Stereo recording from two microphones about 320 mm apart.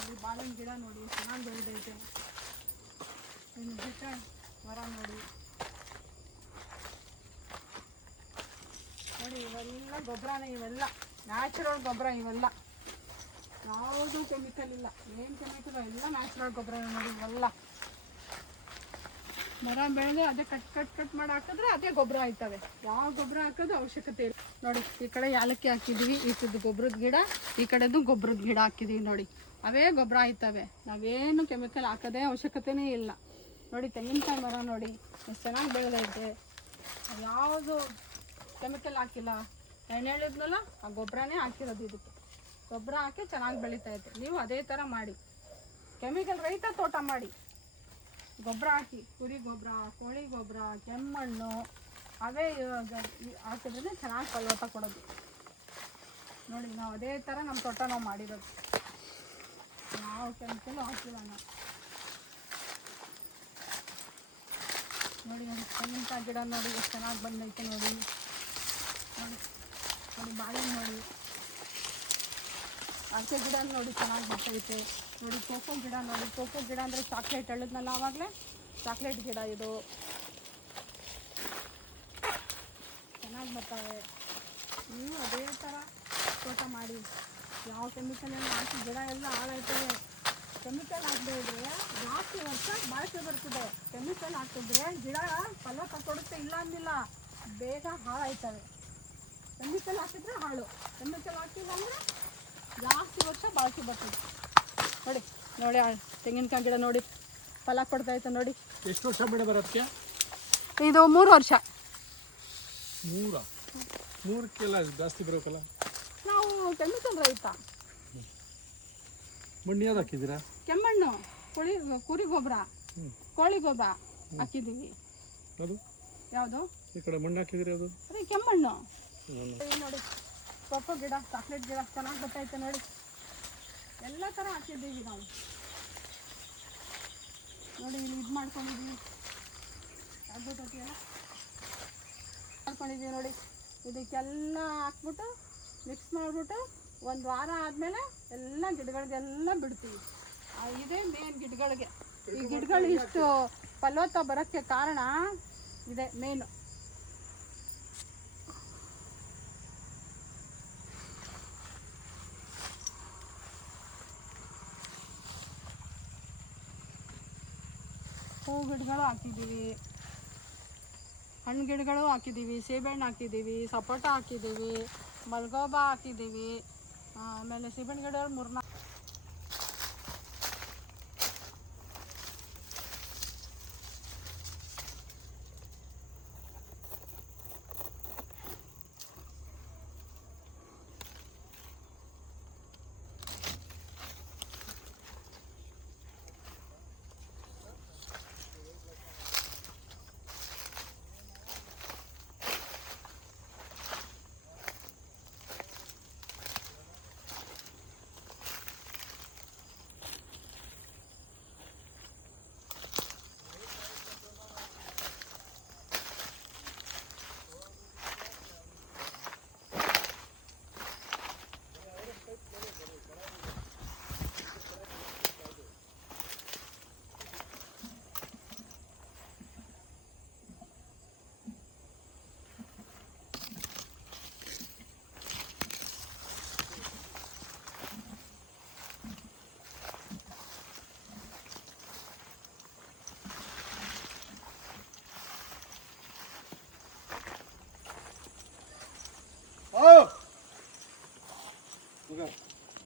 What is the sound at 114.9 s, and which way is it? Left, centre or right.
Speech, right.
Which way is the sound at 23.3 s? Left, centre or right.
Right.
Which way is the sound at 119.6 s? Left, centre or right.
Right.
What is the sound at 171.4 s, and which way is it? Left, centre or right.
Speech, left.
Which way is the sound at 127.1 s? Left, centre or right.
Right.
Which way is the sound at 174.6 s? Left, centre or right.
Centre.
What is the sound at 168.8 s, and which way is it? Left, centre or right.
Cricket, centre.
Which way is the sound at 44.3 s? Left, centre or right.
Centre.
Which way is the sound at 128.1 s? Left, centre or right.
Centre.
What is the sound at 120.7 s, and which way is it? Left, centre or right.
Speech, left.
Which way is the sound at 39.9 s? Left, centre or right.
Centre.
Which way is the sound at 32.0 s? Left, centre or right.
Centre.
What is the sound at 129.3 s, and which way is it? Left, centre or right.
Speech, right.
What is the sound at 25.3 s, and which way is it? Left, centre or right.
Speech, centre.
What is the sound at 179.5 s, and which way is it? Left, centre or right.
Walk, centre.